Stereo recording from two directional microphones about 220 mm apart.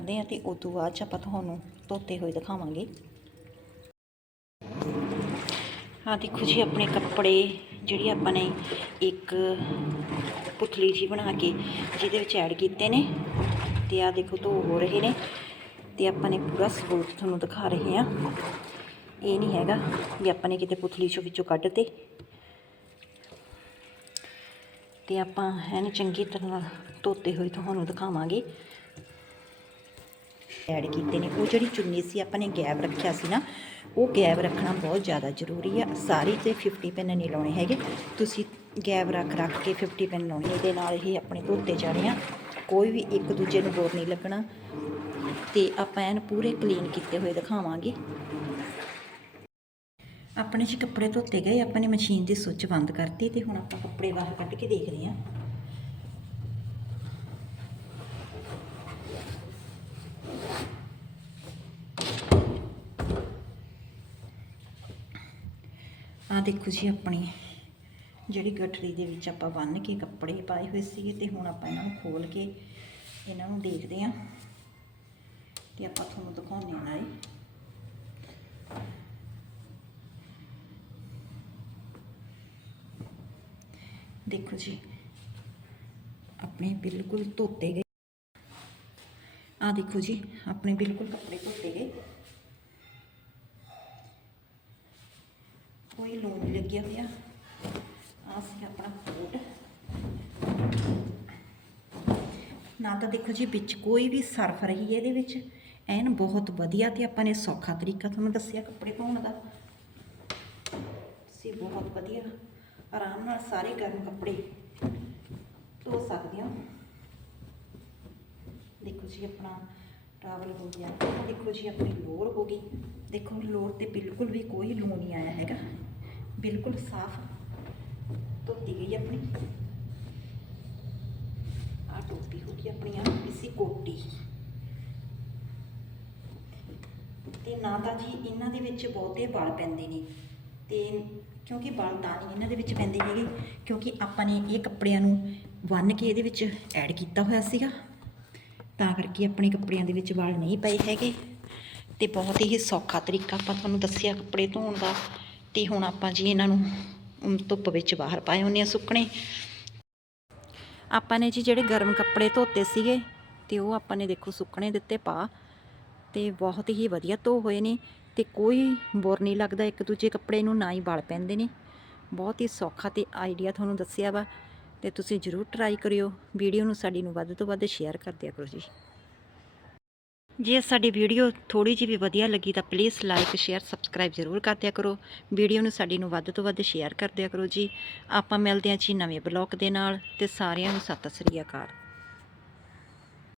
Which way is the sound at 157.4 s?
5° right (ahead or behind).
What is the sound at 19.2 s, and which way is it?
A woman's voice, 10° left (ahead or behind).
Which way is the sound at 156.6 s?
5° right (ahead or behind).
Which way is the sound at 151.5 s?
Centre (ahead or behind).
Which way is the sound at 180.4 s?
10° right (ahead or behind).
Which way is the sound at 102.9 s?
55° right (ahead or behind).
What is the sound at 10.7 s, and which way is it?
A woman's voice, 5° left (ahead or behind).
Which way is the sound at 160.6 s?
Centre (ahead or behind).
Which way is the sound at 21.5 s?
10° left (ahead or behind).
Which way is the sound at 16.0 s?
10° left (ahead or behind).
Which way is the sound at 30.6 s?
Centre (ahead or behind).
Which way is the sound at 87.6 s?
35° right (ahead or behind).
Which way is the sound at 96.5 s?
40° right (ahead or behind).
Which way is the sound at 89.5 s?
50° right (ahead or behind).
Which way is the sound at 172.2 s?
Centre (ahead or behind).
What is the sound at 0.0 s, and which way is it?
A woman's voice, 5° left (ahead or behind).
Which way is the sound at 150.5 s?
15° right (ahead or behind).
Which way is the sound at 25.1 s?
5° left (ahead or behind).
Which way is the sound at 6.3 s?
5° left (ahead or behind).